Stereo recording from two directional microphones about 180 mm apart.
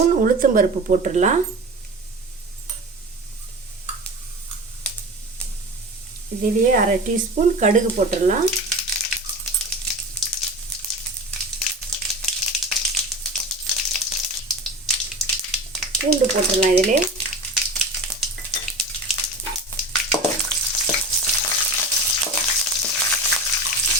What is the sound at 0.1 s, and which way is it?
Speech, 50° right (ahead or behind).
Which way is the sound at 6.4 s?
50° right (ahead or behind).